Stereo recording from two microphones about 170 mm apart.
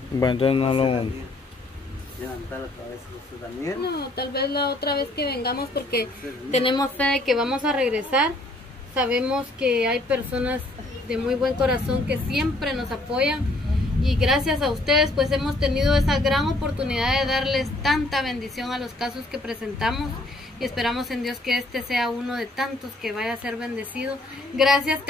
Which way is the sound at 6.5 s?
30° left (ahead or behind).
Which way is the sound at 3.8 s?
70° left (ahead or behind).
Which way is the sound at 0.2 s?
30° left (ahead or behind).